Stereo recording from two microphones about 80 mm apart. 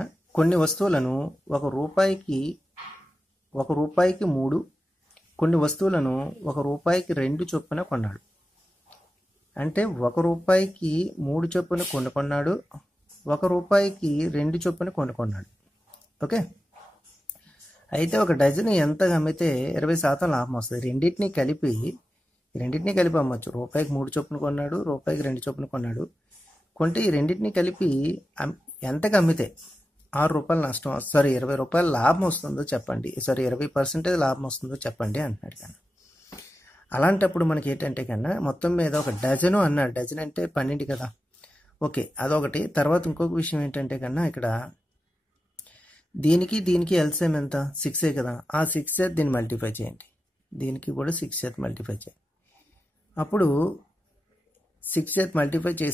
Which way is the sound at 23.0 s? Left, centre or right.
Left.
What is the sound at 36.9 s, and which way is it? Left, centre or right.
Speech, left.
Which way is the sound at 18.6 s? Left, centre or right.
Centre.